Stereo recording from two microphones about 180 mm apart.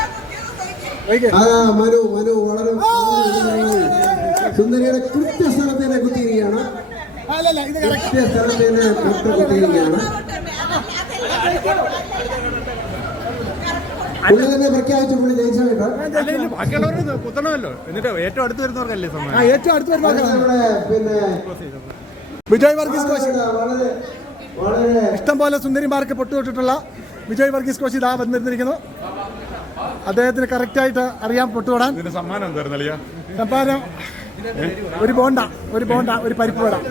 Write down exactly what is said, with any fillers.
ആ മനു മനു വളരെ സുന്ദരിയുടെ കൃത്യസ്ഥലത്ത് തന്നെ കുത്തിയിരിക്കുകയാണ്. കൃത്യസ്ഥലത്ത് തന്നെ കുത്തിയിരിക്കുകയാണ്. പുള്ളി തന്നെ പ്രഖ്യാപിച്ചു പുള്ളി ജയിച്ചായിട്ട്. കുത്തണമല്ലോ, എന്നിട്ട് ഏറ്റവും അടുത്ത് വരുന്നവർക്കല്ലേ ഏറ്റവും അടുത്ത് വരുന്നവർക്ക് പിന്നെ വിജയ് വർഗീസ് കോശി ഇഷ്ടം പോലെ സുന്ദരിമാർക്ക് പൊട്ടുതൊട്ടിട്ടുള്ള വിജയ് വർഗീസ് കോശി ഇതാ വന്നിരുന്നിരിക്കുന്നു. അദ്ദേഹത്തിന് കറക്റ്റായിട്ട് അറിയാം പൊട്ടുതൊടാൻ. സമ്മാനം സമ്മാനം ഒരു ബോണ്ട ഒരു ബോണ്ട ഒരു പരിപ്പ് വട.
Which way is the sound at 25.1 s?
Centre (ahead or behind).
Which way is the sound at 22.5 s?
Centre (ahead or behind).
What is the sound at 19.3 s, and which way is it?
Speech, 55° left (ahead or behind).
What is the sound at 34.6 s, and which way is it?
Speech, 15° left (ahead or behind).